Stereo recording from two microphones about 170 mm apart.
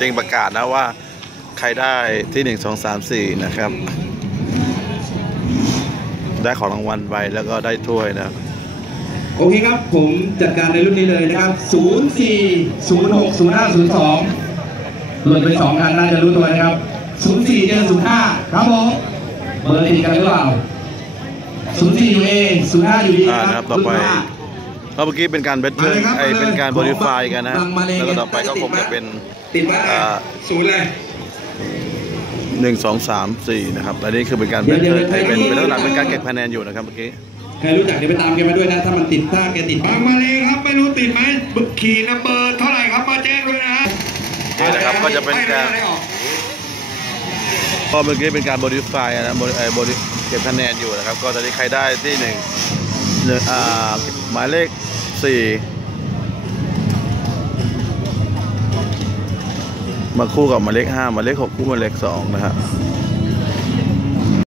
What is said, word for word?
เองประกาศนะว่าใครได้ที่หนึ่งสองสามสี่นะครับได้ของรางวัลไปแล้วก็ได้ถ้วยนะโอเคครับผมจัดการในรุ่นนี้เลยนะครับศูนย์สี่ ศูนย์หก ศูนย์ห้า ศูนย์สองหล่นไปสองคันน่าจะรู้ตัวนะครับศูนย์สี่เจอศูนย์ห้าครับผมเบอร์ติดกันหรือเปล่าศูนย์สี่อยู่ A ศูนย์ห้าอยู่ B ครับต่อไปเมื่อกี้เป็นการเบสเทิร์นไอเป็นการโมดิฟายกันนะแล้วก็ต่อไปก็คงจะเป็นศูนย์เลยหนึ่งสองสามสี่นะครับอันนี้คือเป็นการเบสเทิร์นเป็นเป็นลักษณะเป็นการเก็บคะแนนอยู่นะครับเมื่อกี้ใครรู้จักเดี๋ยวไปตามแกมาด้วยนะถ้ามันติดถ้าแกติดบางมาเลยครับไม่รู้ติดไหมขี่นัมเบอร์เท่าไหร่ครับมาแจ้งด้วยนะนี่นะครับก็จะเป็นการก็เมื่อกี้เป็นการโมดิฟายนะโมดิเก็บคะแนนอยู่นะครับก็ตอนนี้ใครได้ที่หนึ่งหนึ่งอ่าหมายเลขสี่มาคู่กับหมายเลขห้าหมายเลขหกคู่หมายเลขสองนะฮะ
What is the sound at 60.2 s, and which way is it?
Speech, 5° right (ahead or behind).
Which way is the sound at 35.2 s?
70° left (ahead or behind).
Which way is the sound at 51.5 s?
Centre (ahead or behind).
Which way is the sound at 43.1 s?
55° left (ahead or behind).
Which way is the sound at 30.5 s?
70° left (ahead or behind).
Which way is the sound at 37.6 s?
65° left (ahead or behind).